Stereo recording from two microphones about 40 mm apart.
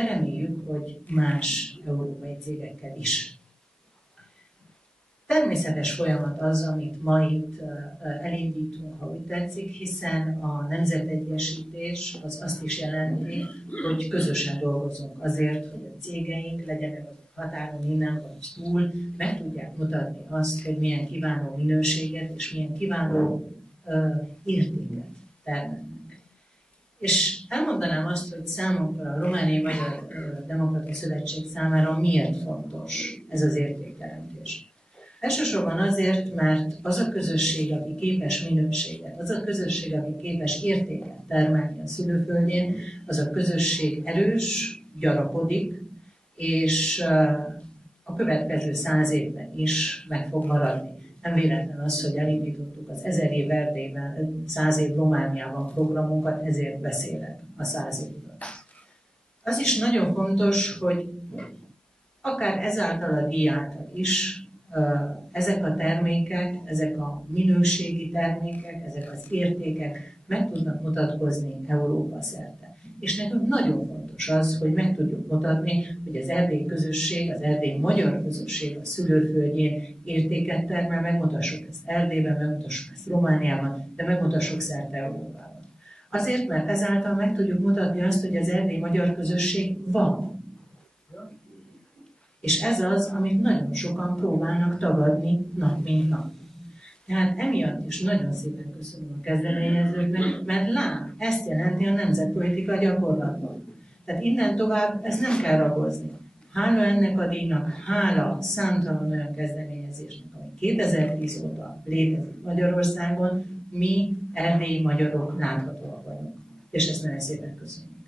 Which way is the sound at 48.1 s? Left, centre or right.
Centre.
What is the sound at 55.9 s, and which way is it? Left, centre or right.
A man's voice, centre.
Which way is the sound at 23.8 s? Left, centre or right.
Centre.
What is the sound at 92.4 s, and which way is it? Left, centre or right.
Speech, centre.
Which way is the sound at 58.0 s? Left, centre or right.
Left.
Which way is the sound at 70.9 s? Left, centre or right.
Left.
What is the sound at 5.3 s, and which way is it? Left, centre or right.
A man's voice, centre.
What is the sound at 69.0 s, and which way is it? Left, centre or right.
A woman's voice, left.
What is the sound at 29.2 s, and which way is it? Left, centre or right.
A man's voice, left.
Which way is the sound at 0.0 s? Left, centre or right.
Left.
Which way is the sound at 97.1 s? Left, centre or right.
Centre.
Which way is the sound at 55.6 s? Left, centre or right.
Left.